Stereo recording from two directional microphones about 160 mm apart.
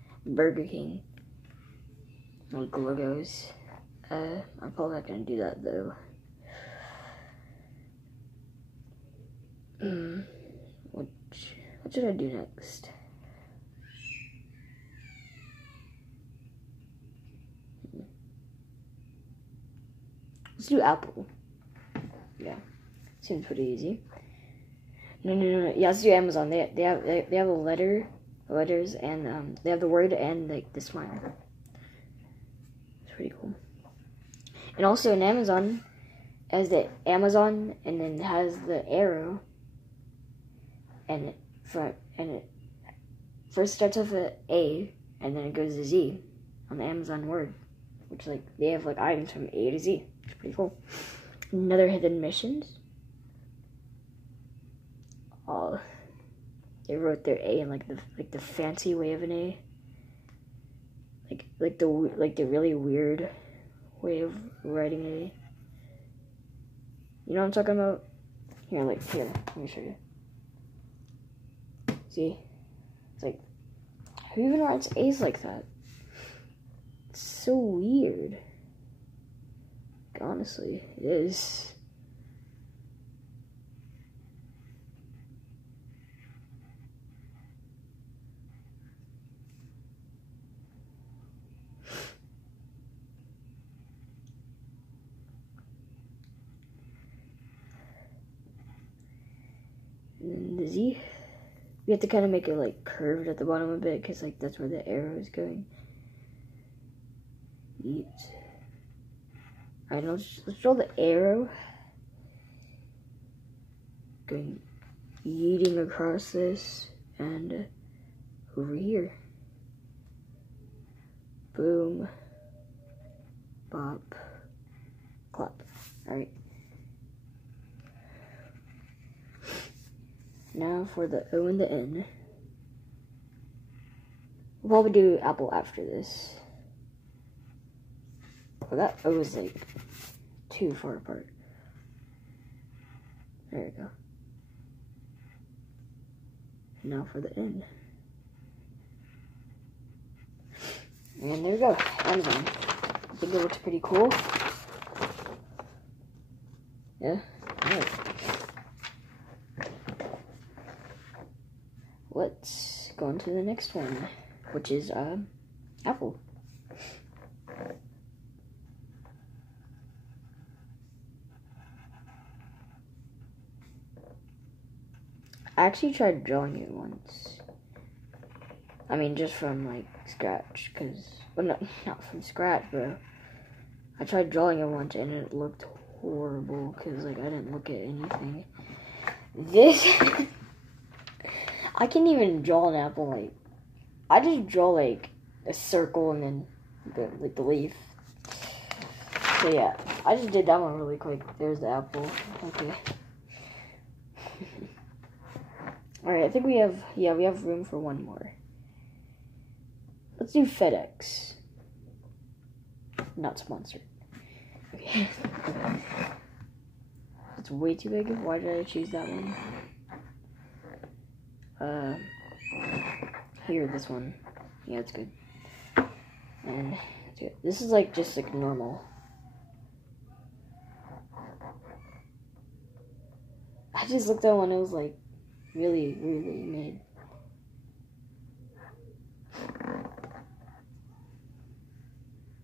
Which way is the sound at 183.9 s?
30° right (ahead or behind).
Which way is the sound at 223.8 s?
15° left (ahead or behind).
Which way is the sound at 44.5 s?
15° left (ahead or behind).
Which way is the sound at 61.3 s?
25° left (ahead or behind).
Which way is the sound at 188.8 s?
30° right (ahead or behind).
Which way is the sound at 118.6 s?
20° left (ahead or behind).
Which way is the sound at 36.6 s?
30° right (ahead or behind).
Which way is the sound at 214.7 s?
20° left (ahead or behind).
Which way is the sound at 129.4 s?
25° left (ahead or behind).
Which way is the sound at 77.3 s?
25° left (ahead or behind).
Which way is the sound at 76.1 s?
30° right (ahead or behind).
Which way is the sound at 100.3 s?
25° left (ahead or behind).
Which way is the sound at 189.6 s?
25° right (ahead or behind).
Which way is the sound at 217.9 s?
30° right (ahead or behind).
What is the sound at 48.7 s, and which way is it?
Speech, 25° right (ahead or behind).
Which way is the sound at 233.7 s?
25° right (ahead or behind).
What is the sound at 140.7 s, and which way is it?
Speech, 30° right (ahead or behind).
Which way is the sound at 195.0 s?
35° right (ahead or behind).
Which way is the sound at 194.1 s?
30° right (ahead or behind).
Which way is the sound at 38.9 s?
30° right (ahead or behind).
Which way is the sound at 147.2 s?
25° left (ahead or behind).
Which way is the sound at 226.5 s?
30° right (ahead or behind).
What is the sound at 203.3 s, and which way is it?
Gasp, 30° right (ahead or behind).